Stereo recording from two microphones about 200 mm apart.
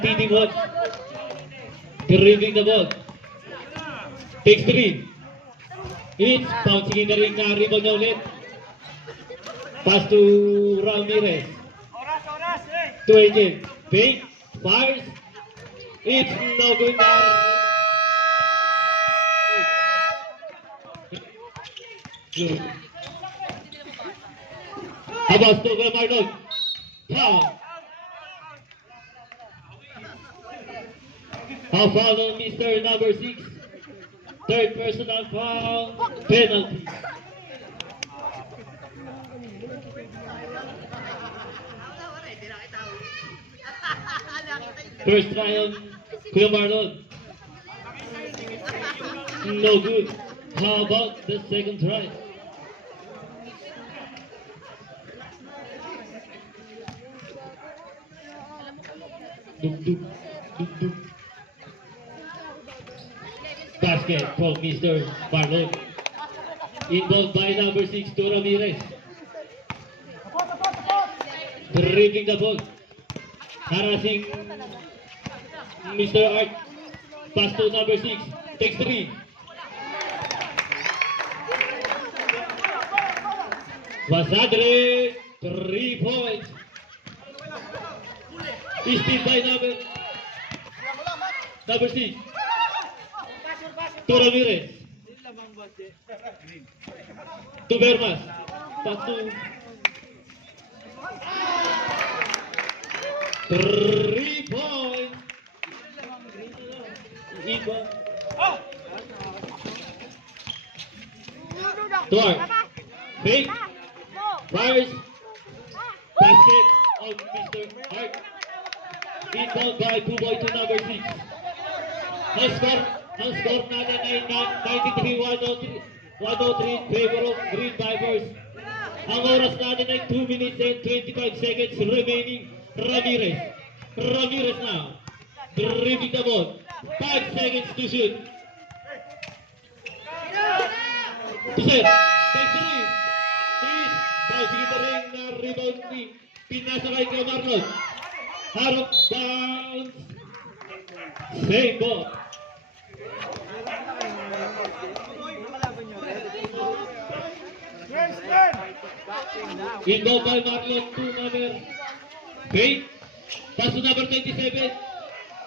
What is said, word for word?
Leading one. Driving the ball. Takes three. It's bouncing in the ring na rebound niya ulit. Pass to Ramirez. To A J. Big. Fires. It's no good now. Habas to Marlon. Foul. A foul on Mister Number six. Third personal foul. Penalty. First try on Kuya Marlon. No good. How about the second try? Duk, duk, duk, duk. Basket from Mister Marlon. Involved by number six to Ramirez. Dribbling the ball. Harassing Mister Art. Pass to number six. Takes three. Wasadre. Three points. Still by number number six. To Ramirez. To Bermas. Pass to three points. Iba. Tuar. Fake. Fires. Basket on Mister Hart. Inbound by two boy to number six. Ang score, ang score natin ay ninety-three one oh three in favor of Green Vipers. Ang oras natin ay two minutes and twenty-five seconds remaining. Ramirez. Ramirez now. Dribbling the ball. five seconds to shoot. To set. Takes the lead. He's bouncing in the ring na rebound ni pinasakay kay Marlon. Harap bounce. Save ball. Inbound by Marlon to number eight. Pass to number twenty-seven.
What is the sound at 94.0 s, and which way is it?
Speech, 40° right (ahead or behind).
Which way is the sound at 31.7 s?
50° right (ahead or behind).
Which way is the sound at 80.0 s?
15° right (ahead or behind).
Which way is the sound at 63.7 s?
45° right (ahead or behind).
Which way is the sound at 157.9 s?
40° left (ahead or behind).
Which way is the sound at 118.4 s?
55° right (ahead or behind).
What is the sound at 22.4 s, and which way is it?
Speech, 50° right (ahead or behind).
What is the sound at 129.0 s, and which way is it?
A man's voice, 35° right (ahead or behind).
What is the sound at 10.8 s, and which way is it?
A man's voice, 15° right (ahead or behind).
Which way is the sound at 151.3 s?
40° right (ahead or behind).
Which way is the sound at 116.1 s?
55° right (ahead or behind).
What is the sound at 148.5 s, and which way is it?
Speech, 40° right (ahead or behind).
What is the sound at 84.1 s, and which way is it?
Speech, 30° right (ahead or behind).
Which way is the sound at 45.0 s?
50° right (ahead or behind).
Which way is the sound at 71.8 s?
45° right (ahead or behind).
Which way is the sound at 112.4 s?
45° right (ahead or behind).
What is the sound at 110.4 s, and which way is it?
Basketball bounce, 30° right (ahead or behind).